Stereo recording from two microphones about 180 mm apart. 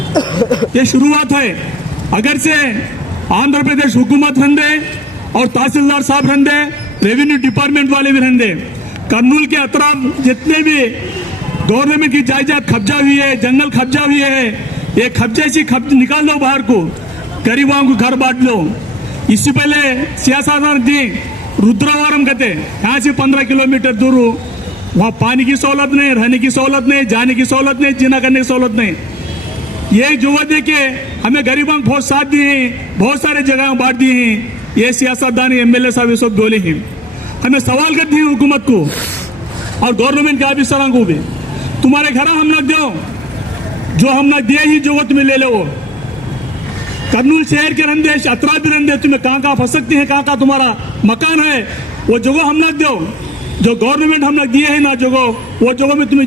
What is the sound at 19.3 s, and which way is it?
A man's voice, 40° right (ahead or behind).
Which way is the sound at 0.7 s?
45° right (ahead or behind).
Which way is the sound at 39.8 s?
40° right (ahead or behind).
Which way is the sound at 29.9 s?
45° right (ahead or behind).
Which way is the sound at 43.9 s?
45° right (ahead or behind).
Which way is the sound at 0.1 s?
25° left (ahead or behind).